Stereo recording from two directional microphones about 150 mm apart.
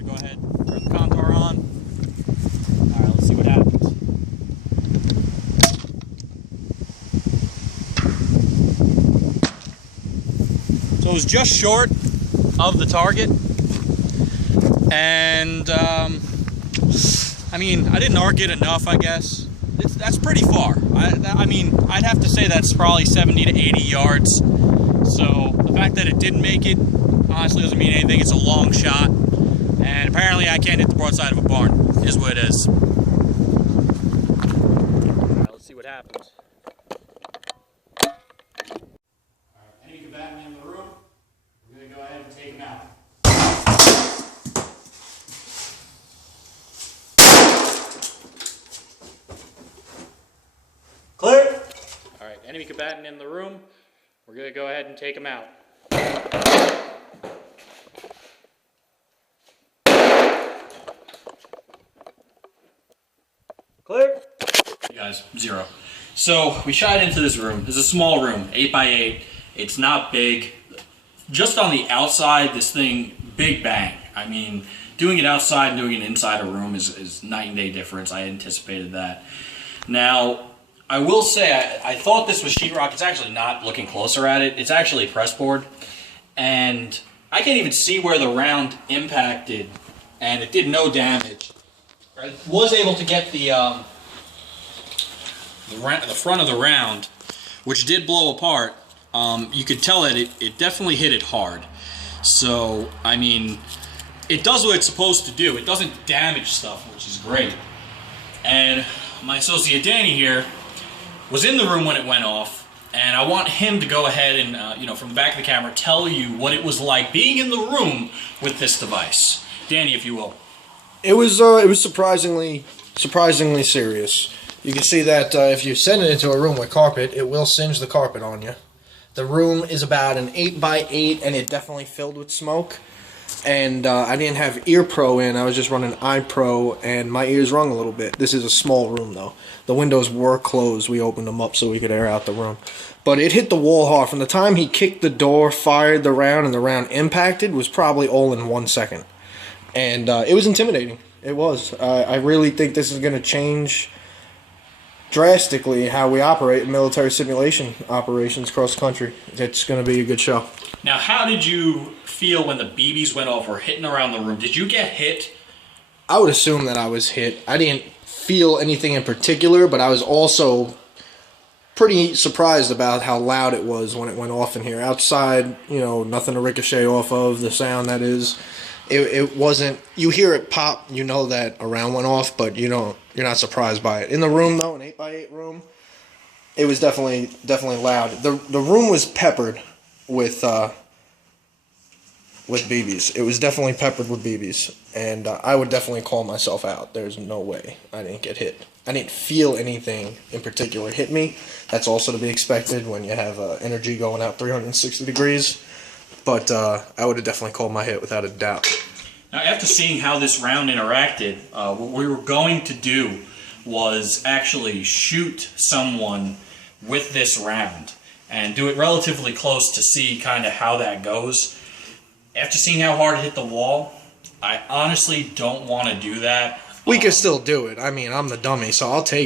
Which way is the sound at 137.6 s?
15° left (ahead or behind).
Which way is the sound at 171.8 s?
15° left (ahead or behind).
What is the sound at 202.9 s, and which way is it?
Speech, 30° left (ahead or behind).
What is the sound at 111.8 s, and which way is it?
A man's voice, 10° left (ahead or behind).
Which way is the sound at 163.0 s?
5° right (ahead or behind).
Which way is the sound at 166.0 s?
25° left (ahead or behind).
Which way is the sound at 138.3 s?
25° left (ahead or behind).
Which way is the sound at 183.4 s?
Centre (ahead or behind).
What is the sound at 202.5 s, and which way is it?
Speech, 10° left (ahead or behind).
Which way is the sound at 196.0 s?
25° left (ahead or behind).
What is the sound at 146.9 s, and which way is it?
Speech, 20° left (ahead or behind).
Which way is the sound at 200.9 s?
30° left (ahead or behind).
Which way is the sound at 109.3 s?
15° left (ahead or behind).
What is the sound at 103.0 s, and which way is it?
Speech, 20° left (ahead or behind).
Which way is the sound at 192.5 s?
20° left (ahead or behind).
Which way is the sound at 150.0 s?
25° left (ahead or behind).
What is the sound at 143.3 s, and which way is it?
Speech, 15° left (ahead or behind).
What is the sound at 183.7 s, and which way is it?
Speech, 15° left (ahead or behind).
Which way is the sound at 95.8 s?
15° left (ahead or behind).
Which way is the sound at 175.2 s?
20° left (ahead or behind).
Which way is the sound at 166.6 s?
5° left (ahead or behind).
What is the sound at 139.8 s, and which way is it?
Speech, 15° left (ahead or behind).